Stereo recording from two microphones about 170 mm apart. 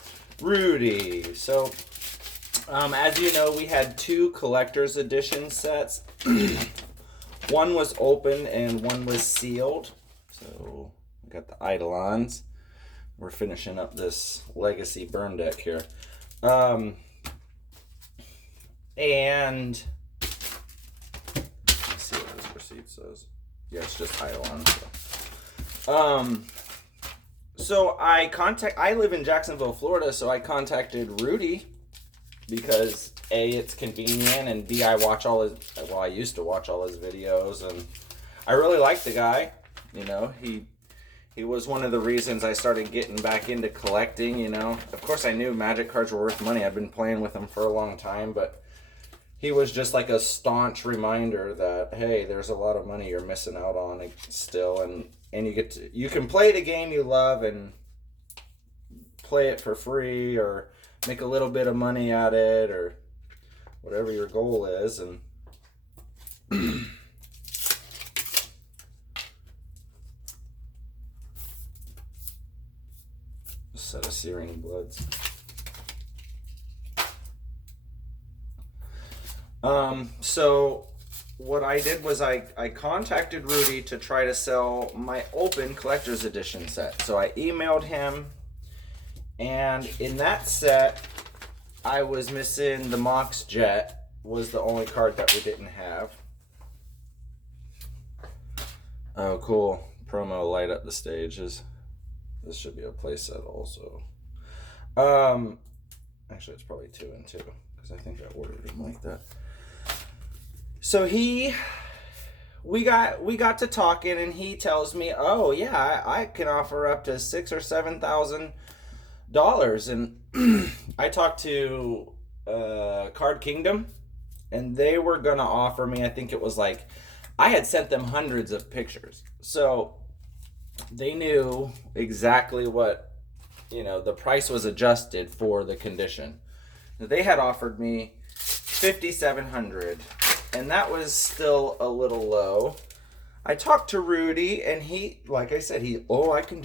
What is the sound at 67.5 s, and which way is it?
Scissors, 45° left (ahead or behind).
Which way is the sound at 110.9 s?
30° left (ahead or behind).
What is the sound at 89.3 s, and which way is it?
Speech, 35° left (ahead or behind).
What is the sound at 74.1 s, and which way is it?
Speech, 30° left (ahead or behind).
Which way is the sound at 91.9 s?
10° right (ahead or behind).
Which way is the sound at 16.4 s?
45° left (ahead or behind).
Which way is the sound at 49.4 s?
35° left (ahead or behind).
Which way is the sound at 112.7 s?
35° left (ahead or behind).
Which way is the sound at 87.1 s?
15° right (ahead or behind).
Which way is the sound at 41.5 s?
20° right (ahead or behind).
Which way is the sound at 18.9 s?
45° left (ahead or behind).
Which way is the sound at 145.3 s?
40° left (ahead or behind).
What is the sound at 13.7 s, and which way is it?
Speech, 40° left (ahead or behind).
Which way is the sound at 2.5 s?
25° left (ahead or behind).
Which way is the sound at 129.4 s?
25° left (ahead or behind).